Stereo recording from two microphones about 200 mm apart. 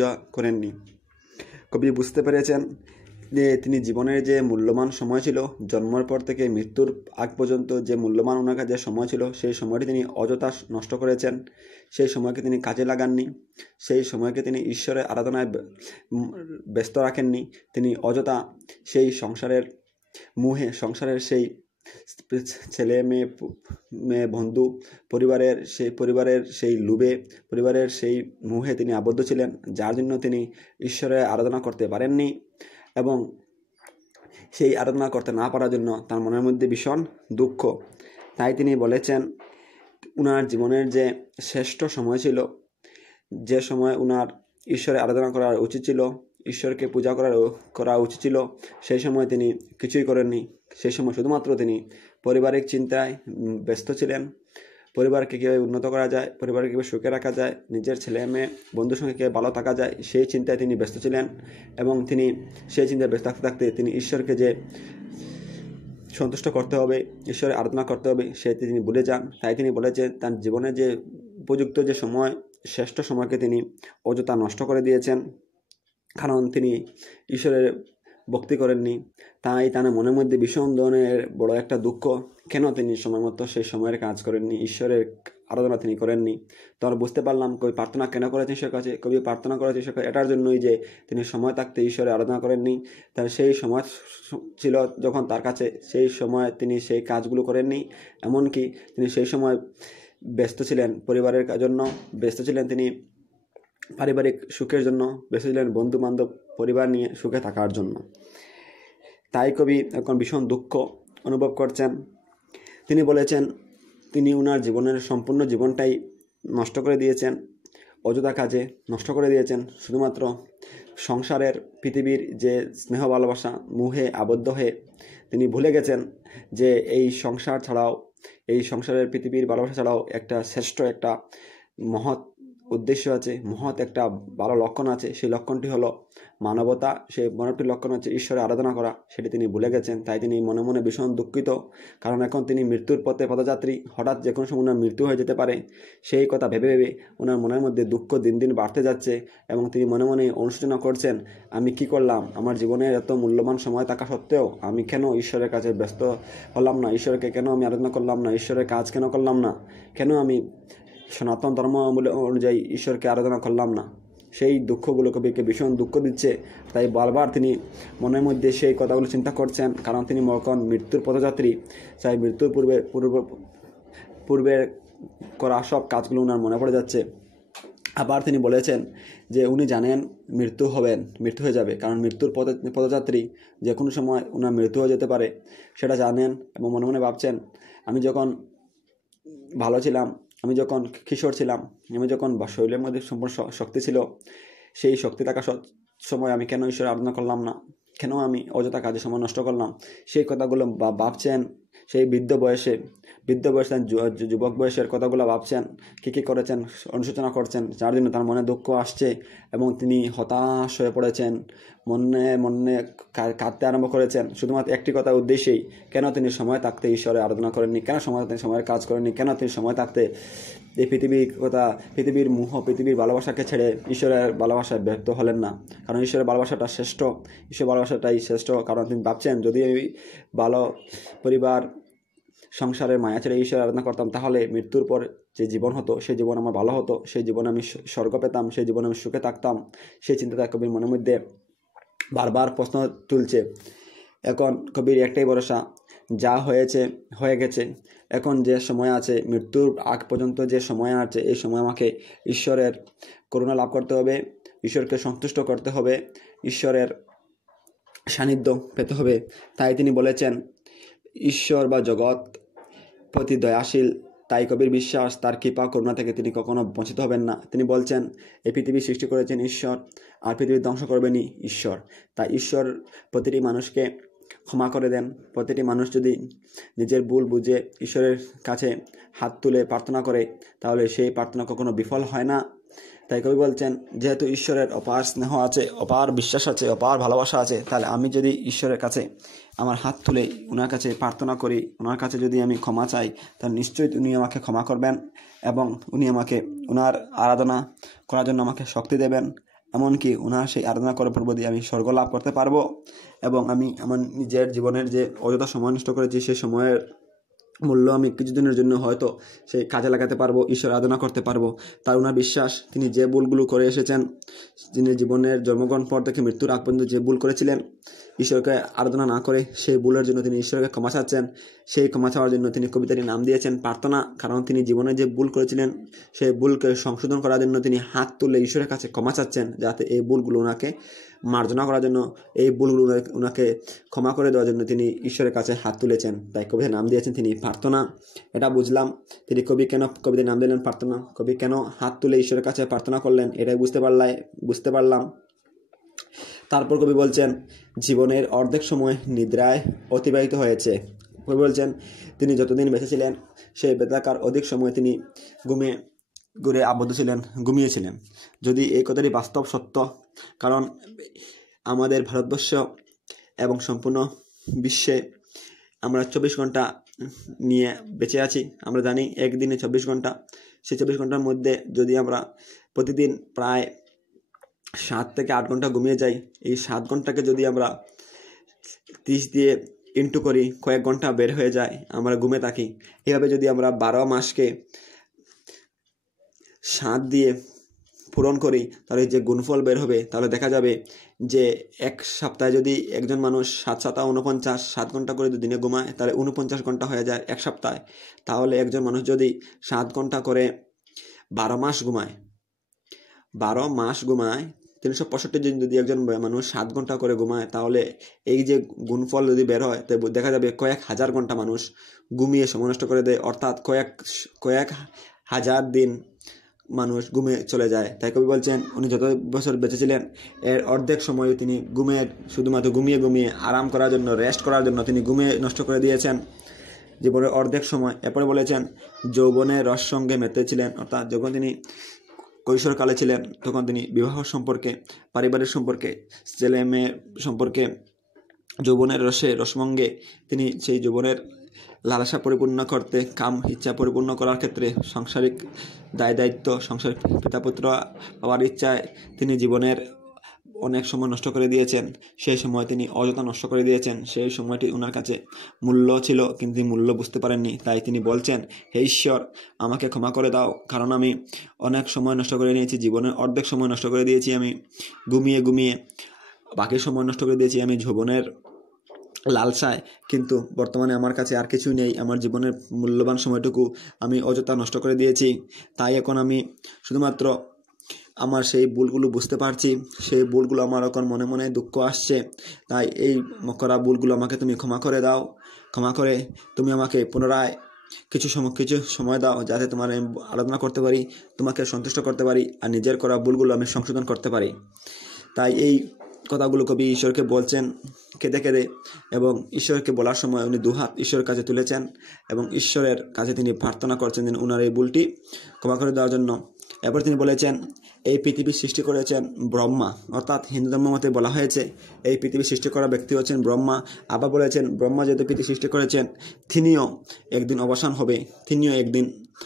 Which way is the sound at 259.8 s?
25° right (ahead or behind).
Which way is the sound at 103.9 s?
5° right (ahead or behind).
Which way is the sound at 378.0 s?
15° right (ahead or behind).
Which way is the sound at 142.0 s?
15° right (ahead or behind).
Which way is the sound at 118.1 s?
10° right (ahead or behind).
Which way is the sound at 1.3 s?
Centre (ahead or behind).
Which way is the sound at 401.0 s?
15° right (ahead or behind).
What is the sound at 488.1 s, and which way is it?
Speech, 30° right (ahead or behind).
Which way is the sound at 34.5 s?
Centre (ahead or behind).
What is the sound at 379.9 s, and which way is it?
Speech, 15° right (ahead or behind).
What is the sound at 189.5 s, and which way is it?
Speech, 15° right (ahead or behind).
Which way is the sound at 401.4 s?
15° right (ahead or behind).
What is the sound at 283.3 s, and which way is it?
Speech, 10° right (ahead or behind).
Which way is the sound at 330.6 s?
15° right (ahead or behind).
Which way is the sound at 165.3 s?
15° right (ahead or behind).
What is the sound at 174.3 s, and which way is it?
Speech, 5° right (ahead or behind).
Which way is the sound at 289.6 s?
30° right (ahead or behind).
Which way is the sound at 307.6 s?
20° right (ahead or behind).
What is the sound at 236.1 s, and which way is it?
A man's voice, 20° right (ahead or behind).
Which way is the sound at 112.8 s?
15° right (ahead or behind).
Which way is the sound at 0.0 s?
Centre (ahead or behind).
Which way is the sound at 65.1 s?
5° right (ahead or behind).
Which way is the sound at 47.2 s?
5° right (ahead or behind).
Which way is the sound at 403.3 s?
15° right (ahead or behind).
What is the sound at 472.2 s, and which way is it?
Speech, 30° right (ahead or behind).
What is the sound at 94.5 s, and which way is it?
Speech, 10° right (ahead or behind).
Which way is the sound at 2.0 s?
5° left (ahead or behind).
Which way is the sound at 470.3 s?
20° right (ahead or behind).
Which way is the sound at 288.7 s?
10° right (ahead or behind).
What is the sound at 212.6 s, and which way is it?
A man's voice, 15° right (ahead or behind).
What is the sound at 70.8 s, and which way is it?
Speech, 5° right (ahead or behind).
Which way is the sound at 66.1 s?
5° right (ahead or behind).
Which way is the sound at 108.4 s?
Centre (ahead or behind).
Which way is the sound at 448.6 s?
25° right (ahead or behind).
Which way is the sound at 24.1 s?
5° right (ahead or behind).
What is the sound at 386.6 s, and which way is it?
Speech, 15° right (ahead or behind).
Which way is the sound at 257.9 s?
15° right (ahead or behind).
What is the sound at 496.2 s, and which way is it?
Speech, 25° right (ahead or behind).